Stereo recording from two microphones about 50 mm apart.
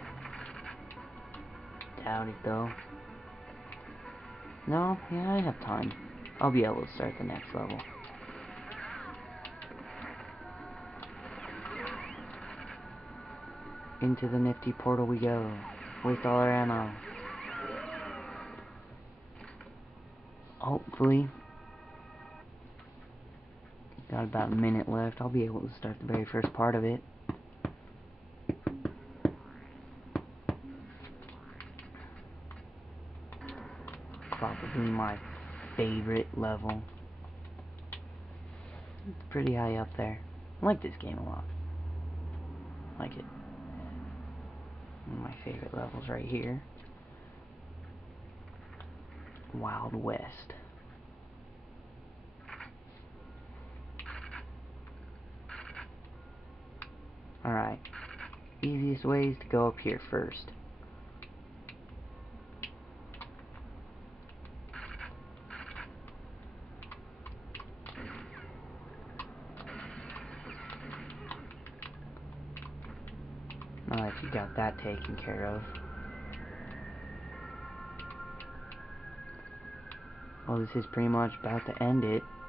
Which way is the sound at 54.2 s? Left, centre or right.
Centre.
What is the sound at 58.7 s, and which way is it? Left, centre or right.
Speech, left.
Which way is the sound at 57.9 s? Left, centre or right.
Centre.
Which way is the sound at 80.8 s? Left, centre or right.
Left.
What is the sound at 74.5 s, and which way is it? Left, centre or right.
Speech, left.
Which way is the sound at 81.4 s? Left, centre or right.
Left.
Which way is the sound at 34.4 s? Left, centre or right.
Centre.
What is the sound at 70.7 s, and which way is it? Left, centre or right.
Horse, left.